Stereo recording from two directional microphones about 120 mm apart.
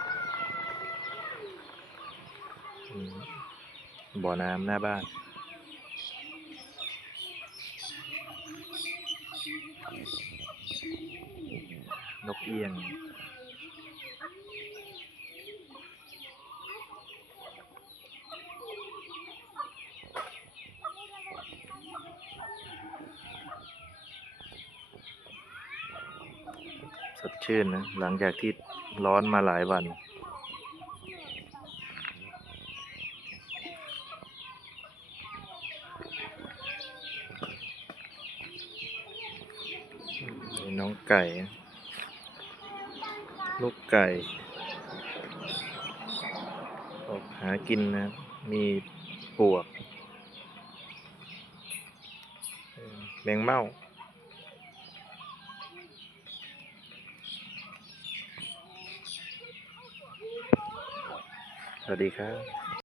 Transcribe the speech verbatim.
บ่อน้ำหน้าบ้านนกเอี้ยงสดชื่นนะหลังจากที่ร้อนมาหลายวันน้องไก่ลูกไก่ออกหากินนะมีปลวกแมงเม่าสวัสดีครับ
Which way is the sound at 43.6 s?
Centre (ahead or behind).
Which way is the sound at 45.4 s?
15° left (ahead or behind).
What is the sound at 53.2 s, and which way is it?
Speech, 10° left (ahead or behind).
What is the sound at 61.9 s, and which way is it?
Speech, 10° left (ahead or behind).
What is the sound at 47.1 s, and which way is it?
Speech, centre (ahead or behind).